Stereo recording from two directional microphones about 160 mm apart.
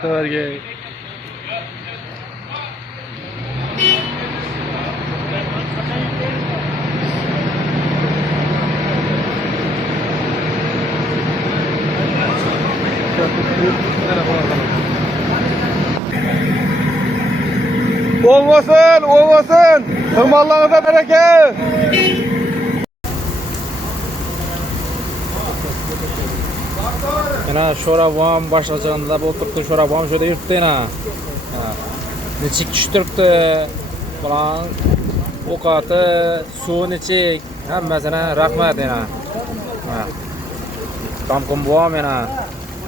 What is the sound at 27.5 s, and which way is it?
Speech, 40° right (ahead or behind).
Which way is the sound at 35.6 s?
30° right (ahead or behind).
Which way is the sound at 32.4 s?
30° right (ahead or behind).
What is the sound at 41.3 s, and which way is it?
Speech, 20° right (ahead or behind).